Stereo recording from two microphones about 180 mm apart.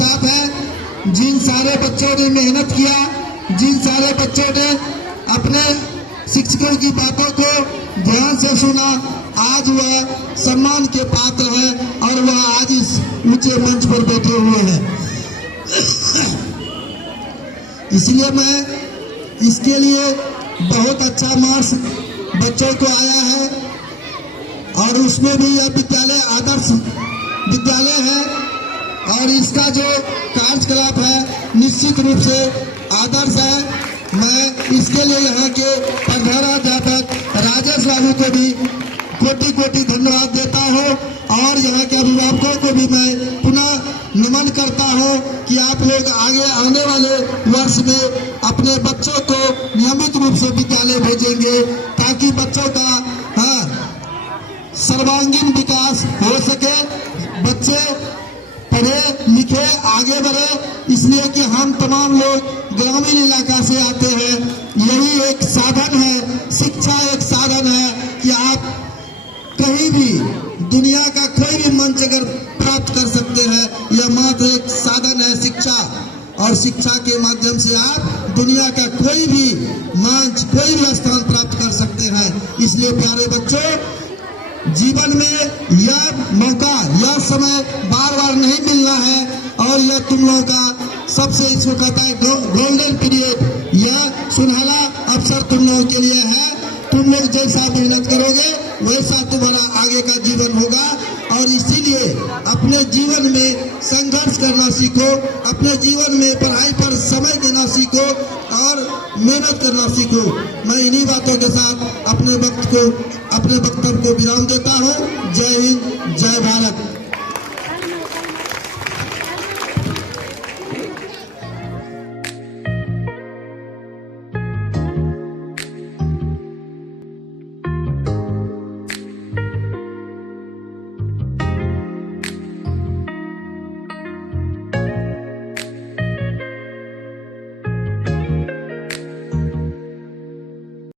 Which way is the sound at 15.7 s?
45° left (ahead or behind).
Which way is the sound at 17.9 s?
40° left (ahead or behind).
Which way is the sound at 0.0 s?
50° left (ahead or behind).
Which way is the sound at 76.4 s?
40° left (ahead or behind).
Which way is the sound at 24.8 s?
40° left (ahead or behind).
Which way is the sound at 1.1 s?
50° left (ahead or behind).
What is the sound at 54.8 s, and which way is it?
A man's voice, 40° left (ahead or behind).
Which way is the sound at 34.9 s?
40° left (ahead or behind).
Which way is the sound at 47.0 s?
35° left (ahead or behind).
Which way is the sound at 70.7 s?
45° left (ahead or behind).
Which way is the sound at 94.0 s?
45° left (ahead or behind).